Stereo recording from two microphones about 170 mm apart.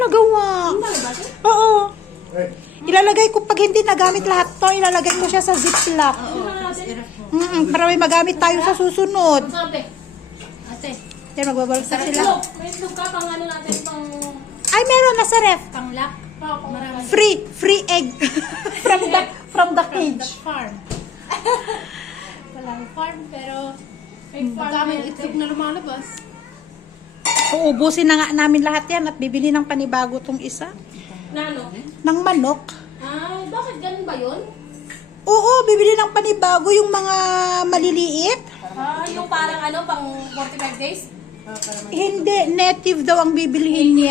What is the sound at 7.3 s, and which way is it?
A woman's voice, 5° right (ahead or behind).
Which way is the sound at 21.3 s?
40° left (ahead or behind).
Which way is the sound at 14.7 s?
10° left (ahead or behind).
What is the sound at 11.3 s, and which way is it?
A woman's voice, 5° right (ahead or behind).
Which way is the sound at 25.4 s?
60° left (ahead or behind).